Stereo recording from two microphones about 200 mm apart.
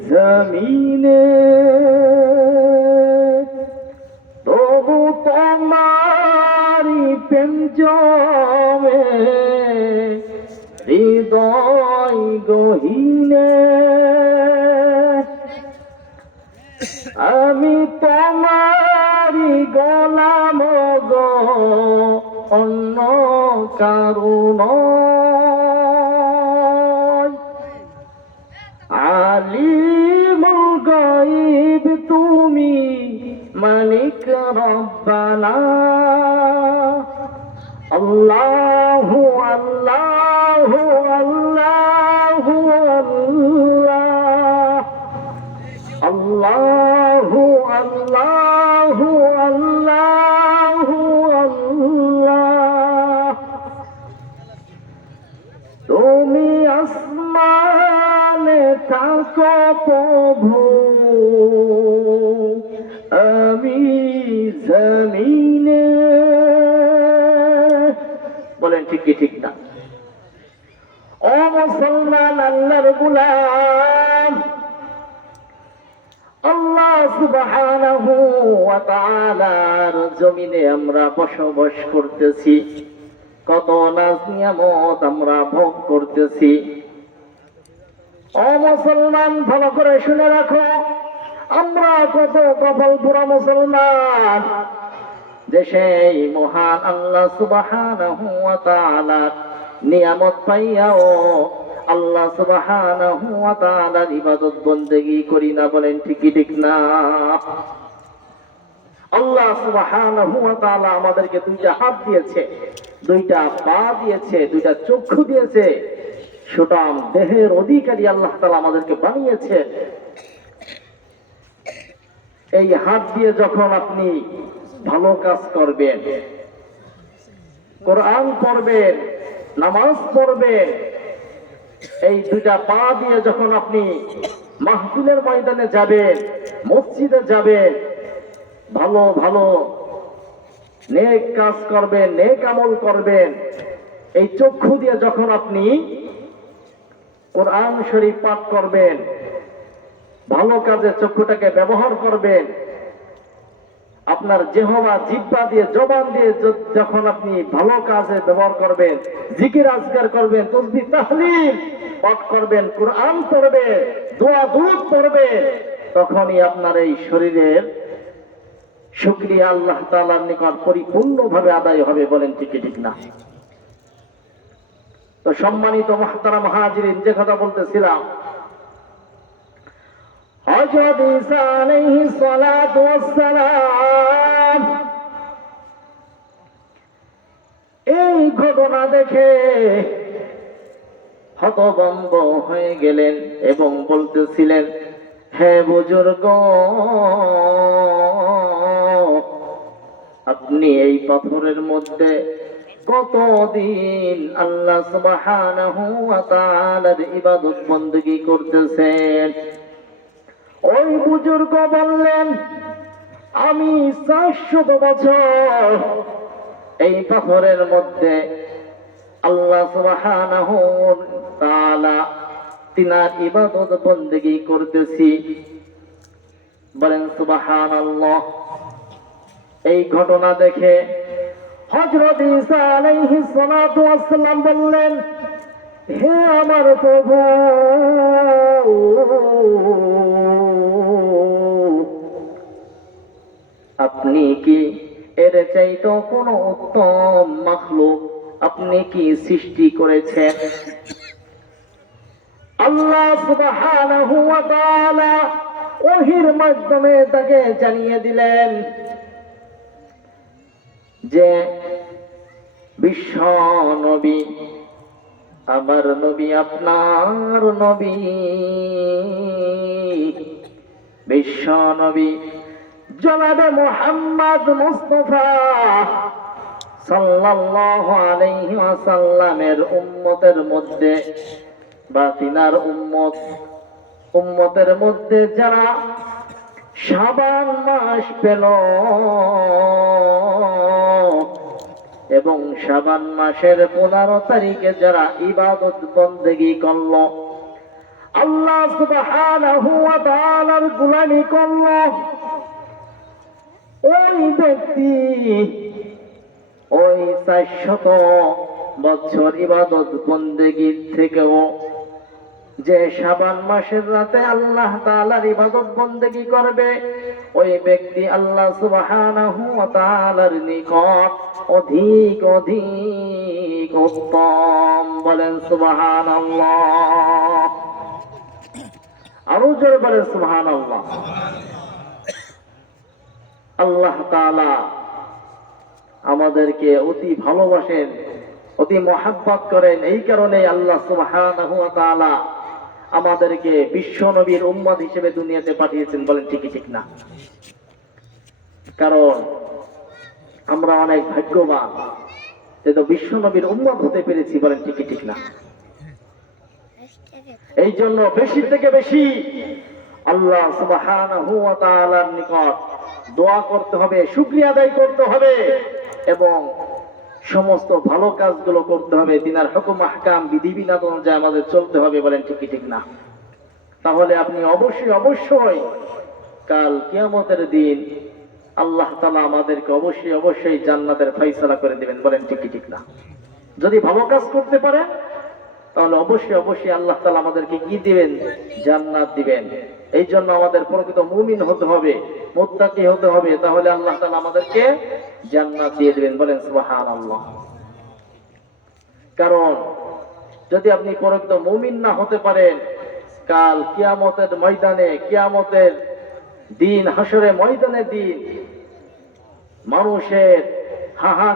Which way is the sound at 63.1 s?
60° right (ahead or behind).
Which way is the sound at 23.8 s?
60° right (ahead or behind).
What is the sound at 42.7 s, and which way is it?
Music, 60° right (ahead or behind).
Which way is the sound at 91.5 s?
60° right (ahead or behind).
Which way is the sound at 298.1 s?
60° right (ahead or behind).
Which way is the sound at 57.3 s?
60° right (ahead or behind).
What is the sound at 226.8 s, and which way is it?
Mantra, 60° right (ahead or behind).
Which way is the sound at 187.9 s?
60° right (ahead or behind).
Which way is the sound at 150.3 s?
60° right (ahead or behind).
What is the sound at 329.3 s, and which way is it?
Mantra, 60° right (ahead or behind).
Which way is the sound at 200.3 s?
60° right (ahead or behind).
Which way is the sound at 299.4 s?
60° right (ahead or behind).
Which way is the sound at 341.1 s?
60° right (ahead or behind).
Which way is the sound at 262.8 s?
60° right (ahead or behind).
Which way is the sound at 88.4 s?
60° right (ahead or behind).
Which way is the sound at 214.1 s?
60° right (ahead or behind).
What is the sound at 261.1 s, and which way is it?
A man's voice, 60° right (ahead or behind).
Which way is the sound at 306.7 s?
60° right (ahead or behind).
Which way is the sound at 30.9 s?
60° right (ahead or behind).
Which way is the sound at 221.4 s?
60° right (ahead or behind).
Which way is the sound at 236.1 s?
60° right (ahead or behind).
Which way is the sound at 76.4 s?
60° right (ahead or behind).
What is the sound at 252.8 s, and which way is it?
A man's voice, 60° right (ahead or behind).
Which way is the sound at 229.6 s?
60° right (ahead or behind).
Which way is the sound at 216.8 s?
60° right (ahead or behind).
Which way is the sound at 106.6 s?
60° right (ahead or behind).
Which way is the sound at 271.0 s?
60° right (ahead or behind).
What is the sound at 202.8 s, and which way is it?
A man's voice, 60° right (ahead or behind).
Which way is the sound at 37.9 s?
60° right (ahead or behind).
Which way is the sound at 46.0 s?
60° right (ahead or behind).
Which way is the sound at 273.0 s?
60° right (ahead or behind).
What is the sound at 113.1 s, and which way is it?
Speech, 60° right (ahead or behind).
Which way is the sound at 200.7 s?
60° right (ahead or behind).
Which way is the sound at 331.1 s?
55° left (ahead or behind).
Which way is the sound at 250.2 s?
60° left (ahead or behind).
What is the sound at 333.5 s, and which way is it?
Mantra, 60° right (ahead or behind).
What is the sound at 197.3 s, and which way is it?
Music, 60° right (ahead or behind).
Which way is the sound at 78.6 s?
60° right (ahead or behind).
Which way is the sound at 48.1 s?
60° right (ahead or behind).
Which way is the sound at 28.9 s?
65° right (ahead or behind).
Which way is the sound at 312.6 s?
60° right (ahead or behind).